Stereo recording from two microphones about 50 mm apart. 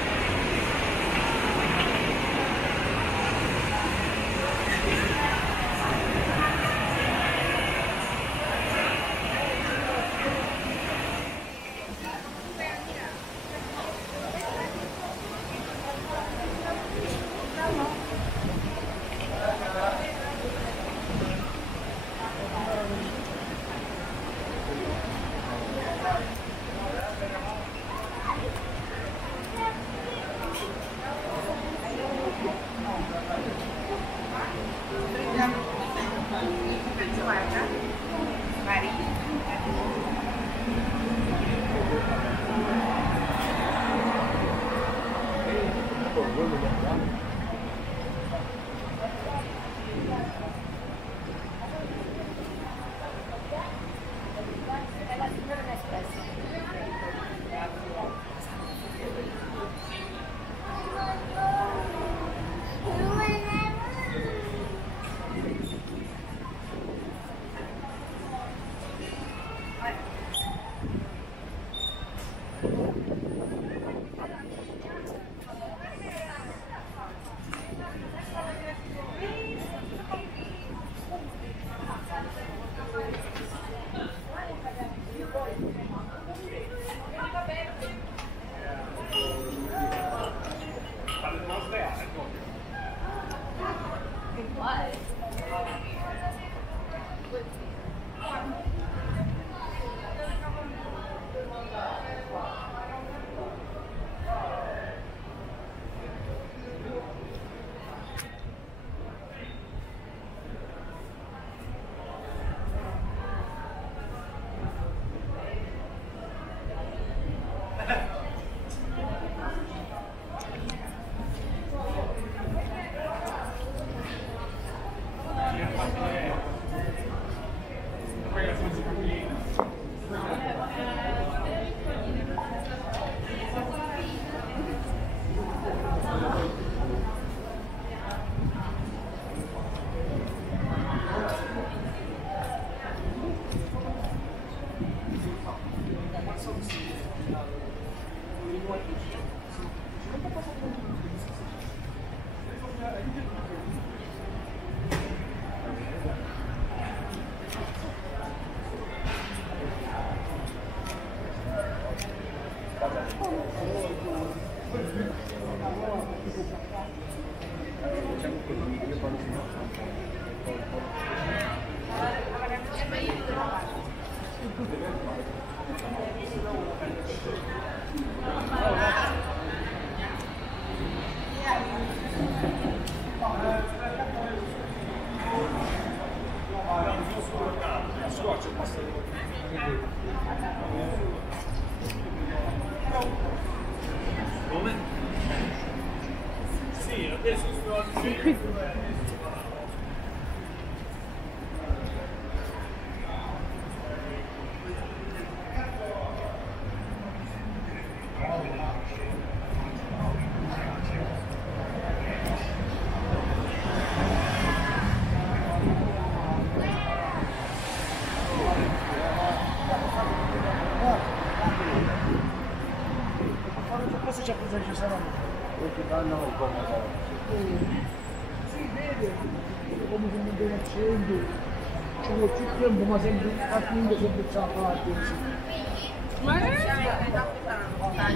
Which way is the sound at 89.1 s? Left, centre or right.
Centre.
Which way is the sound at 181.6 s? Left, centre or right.
Centre.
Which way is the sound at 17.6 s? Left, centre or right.
Centre.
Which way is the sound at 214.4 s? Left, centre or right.
Right.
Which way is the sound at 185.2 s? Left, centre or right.
Centre.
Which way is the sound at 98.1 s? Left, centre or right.
Centre.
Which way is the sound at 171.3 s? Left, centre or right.
Centre.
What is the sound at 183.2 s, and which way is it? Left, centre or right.
Vehicle, centre.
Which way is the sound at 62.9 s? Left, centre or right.
Right.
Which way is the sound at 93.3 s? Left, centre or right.
Centre.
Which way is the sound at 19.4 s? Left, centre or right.
Centre.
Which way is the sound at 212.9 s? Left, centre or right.
Centre.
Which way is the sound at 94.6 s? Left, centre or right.
Centre.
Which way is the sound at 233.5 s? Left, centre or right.
Centre.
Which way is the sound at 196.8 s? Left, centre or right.
Centre.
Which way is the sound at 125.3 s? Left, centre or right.
Centre.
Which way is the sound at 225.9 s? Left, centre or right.
Centre.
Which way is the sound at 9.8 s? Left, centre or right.
Centre.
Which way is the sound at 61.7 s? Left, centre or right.
Centre.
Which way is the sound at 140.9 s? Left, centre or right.
Centre.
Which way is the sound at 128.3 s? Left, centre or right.
Centre.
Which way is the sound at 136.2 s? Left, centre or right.
Centre.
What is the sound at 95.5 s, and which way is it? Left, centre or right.
Vehicle, centre.